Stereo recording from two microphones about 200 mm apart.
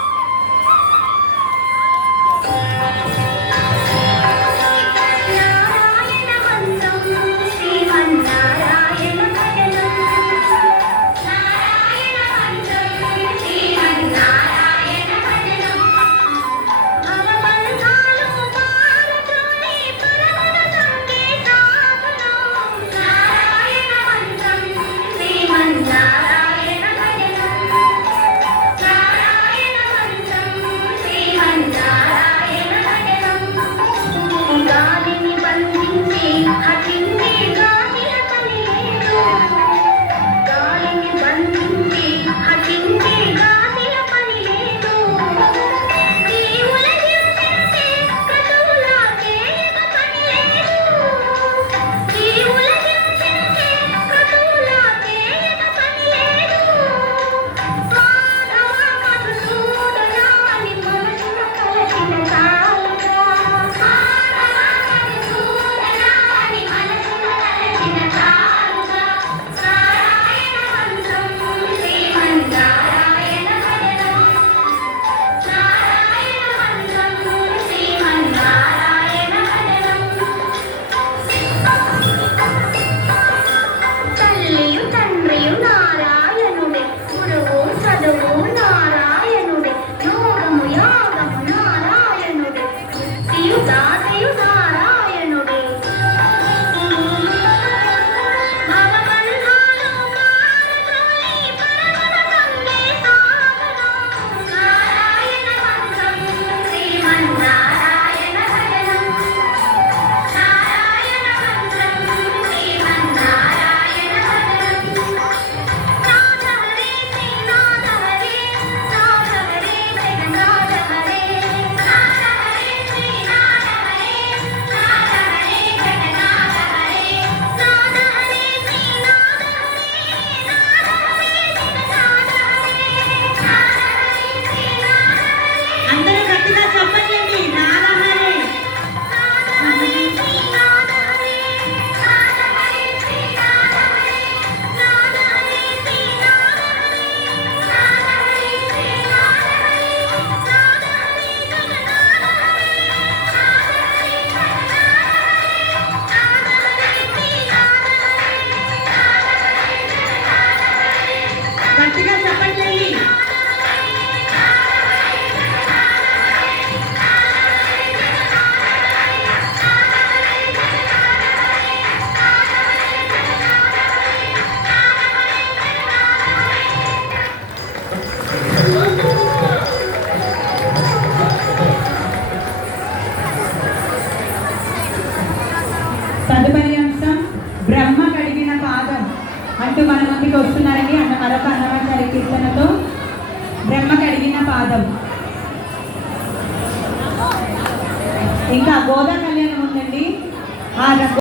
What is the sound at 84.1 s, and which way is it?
Music, 50° right (ahead or behind).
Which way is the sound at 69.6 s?
50° right (ahead or behind).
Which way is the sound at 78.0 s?
60° right (ahead or behind).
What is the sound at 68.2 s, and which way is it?
Music, 50° right (ahead or behind).